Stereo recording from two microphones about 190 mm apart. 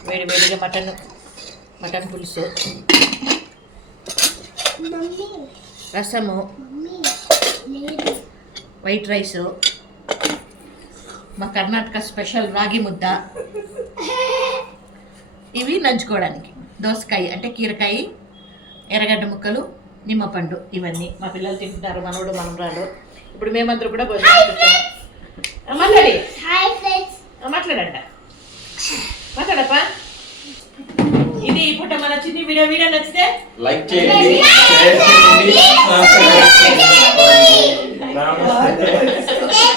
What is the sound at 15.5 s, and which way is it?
A woman's voice, 60° right (ahead or behind).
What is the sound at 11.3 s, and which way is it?
A woman's voice, 60° right (ahead or behind).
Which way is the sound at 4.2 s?
Centre (ahead or behind).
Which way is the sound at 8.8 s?
65° right (ahead or behind).